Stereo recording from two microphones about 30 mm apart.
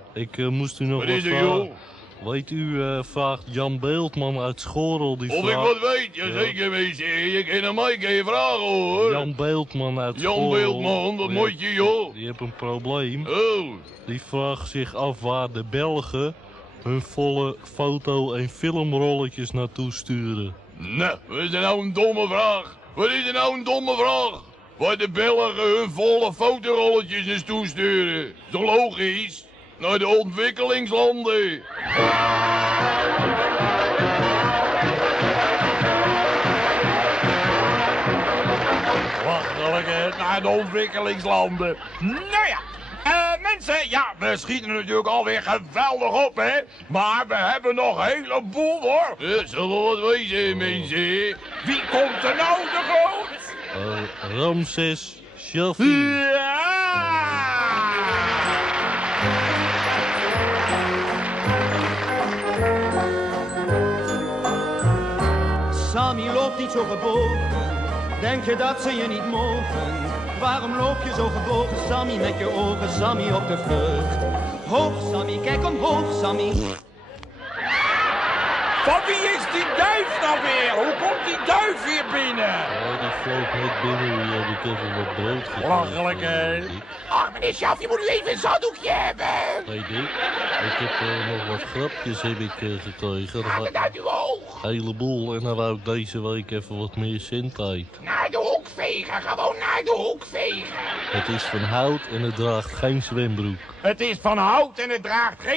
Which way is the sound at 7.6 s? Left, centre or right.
Right.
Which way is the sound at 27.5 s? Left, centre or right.
Right.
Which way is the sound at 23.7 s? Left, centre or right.
Right.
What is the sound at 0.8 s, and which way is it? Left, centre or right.
Speech, right.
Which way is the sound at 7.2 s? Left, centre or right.
Right.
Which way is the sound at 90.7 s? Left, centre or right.
Centre.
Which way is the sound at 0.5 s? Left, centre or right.
Centre.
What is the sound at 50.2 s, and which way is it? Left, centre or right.
Speech, centre.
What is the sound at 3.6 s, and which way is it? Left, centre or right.
Speech, right.